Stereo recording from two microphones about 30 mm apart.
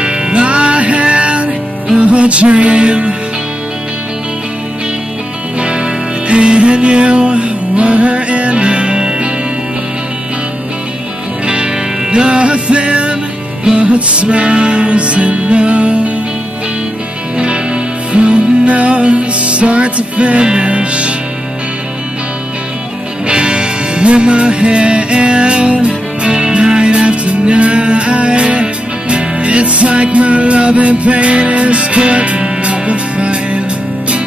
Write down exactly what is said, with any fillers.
I had a dream, and you were in it. Nothing but smiles and love from the start to finish. In my head, night after night, it's like my love and pain is putting up a fight.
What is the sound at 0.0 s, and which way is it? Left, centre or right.
Music, right.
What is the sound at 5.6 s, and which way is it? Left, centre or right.
Music, right.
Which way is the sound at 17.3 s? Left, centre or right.
Right.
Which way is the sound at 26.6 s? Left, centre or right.
Right.